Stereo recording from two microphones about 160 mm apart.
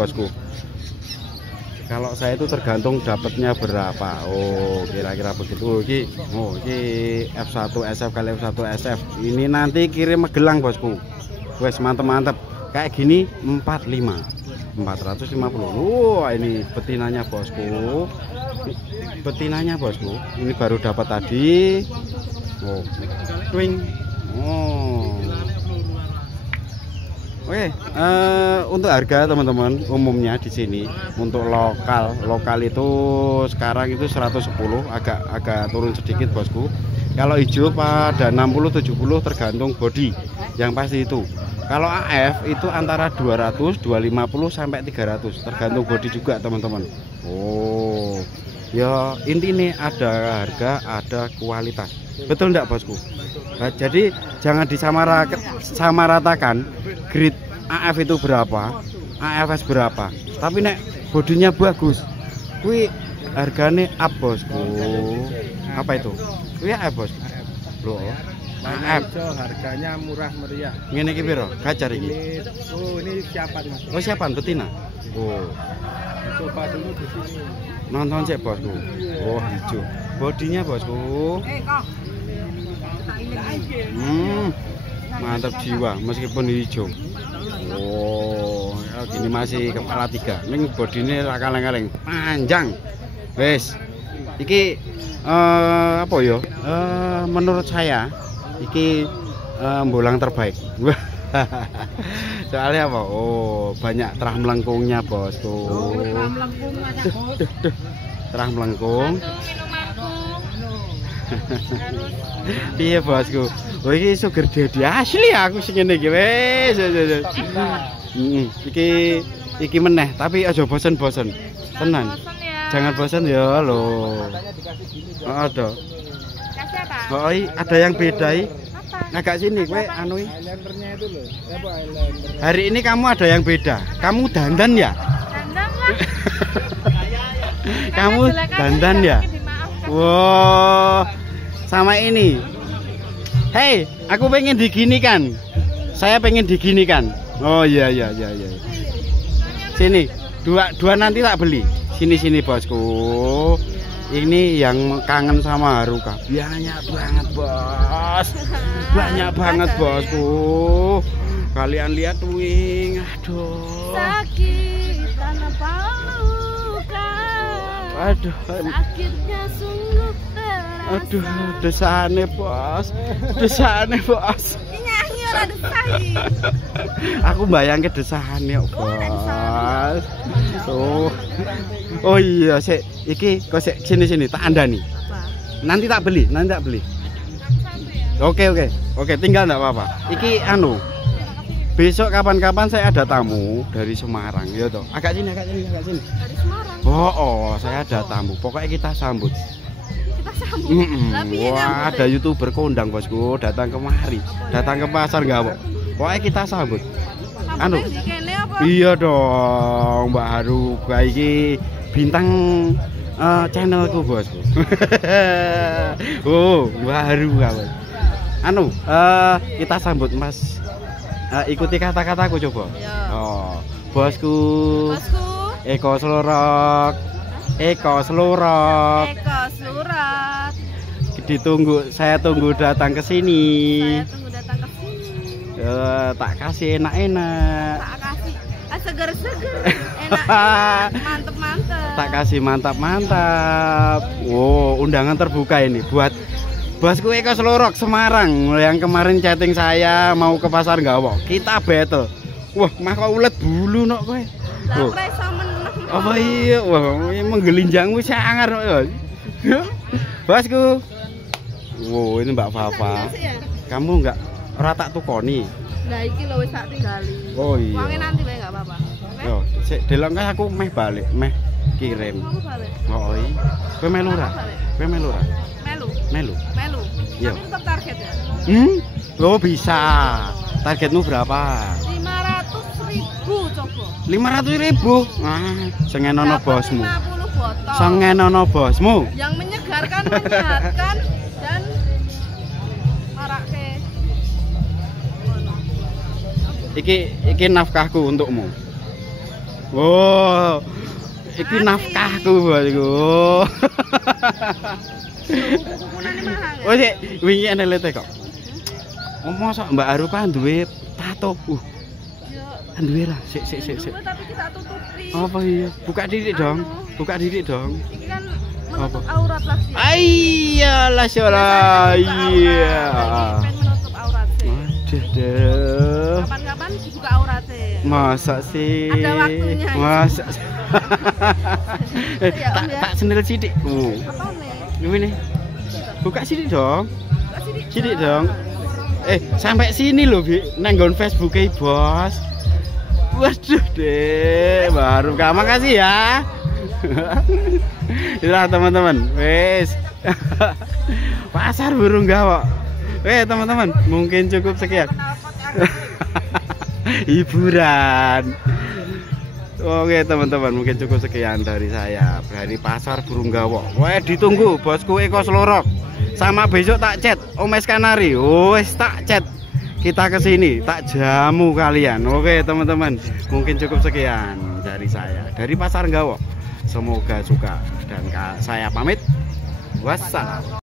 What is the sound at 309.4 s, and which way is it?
Speech, centre (ahead or behind).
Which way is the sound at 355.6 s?
Centre (ahead or behind).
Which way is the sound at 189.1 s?
5° left (ahead or behind).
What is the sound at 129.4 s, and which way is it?
Speech, 15° right (ahead or behind).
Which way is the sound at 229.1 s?
5° right (ahead or behind).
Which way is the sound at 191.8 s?
5° left (ahead or behind).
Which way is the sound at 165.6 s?
10° right (ahead or behind).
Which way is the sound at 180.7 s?
5° left (ahead or behind).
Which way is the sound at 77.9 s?
10° right (ahead or behind).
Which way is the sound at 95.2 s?
Centre (ahead or behind).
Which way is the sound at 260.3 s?
10° left (ahead or behind).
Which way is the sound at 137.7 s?
5° left (ahead or behind).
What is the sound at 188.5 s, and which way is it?
Speech, 15° right (ahead or behind).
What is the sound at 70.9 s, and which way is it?
Speech, centre (ahead or behind).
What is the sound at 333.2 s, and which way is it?
Speech, centre (ahead or behind).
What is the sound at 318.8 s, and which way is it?
Speech, 10° right (ahead or behind).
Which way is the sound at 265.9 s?
5° right (ahead or behind).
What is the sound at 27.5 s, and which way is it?
Speech, 10° left (ahead or behind).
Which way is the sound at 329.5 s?
5° right (ahead or behind).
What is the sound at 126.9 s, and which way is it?
Speech, 5° left (ahead or behind).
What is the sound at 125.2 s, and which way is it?
Speech, 10° left (ahead or behind).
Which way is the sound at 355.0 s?
20° left (ahead or behind).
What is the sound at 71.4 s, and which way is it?
Speech, centre (ahead or behind).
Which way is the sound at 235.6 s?
5° left (ahead or behind).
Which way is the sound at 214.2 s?
5° left (ahead or behind).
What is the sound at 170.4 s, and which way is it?
Speech, 5° left (ahead or behind).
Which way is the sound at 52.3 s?
10° right (ahead or behind).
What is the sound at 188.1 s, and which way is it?
Speech, 5° left (ahead or behind).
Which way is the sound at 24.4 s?
5° left (ahead or behind).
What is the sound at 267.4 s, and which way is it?
Speech, 20° right (ahead or behind).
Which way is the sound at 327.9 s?
5° left (ahead or behind).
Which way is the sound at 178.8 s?
5° left (ahead or behind).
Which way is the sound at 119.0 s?
10° right (ahead or behind).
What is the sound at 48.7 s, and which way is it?
Speech, 15° right (ahead or behind).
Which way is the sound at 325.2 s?
5° left (ahead or behind).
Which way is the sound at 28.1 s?
25° left (ahead or behind).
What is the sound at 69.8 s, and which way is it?
Speech, 65° right (ahead or behind).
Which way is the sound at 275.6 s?
5° left (ahead or behind).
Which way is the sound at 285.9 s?
5° left (ahead or behind).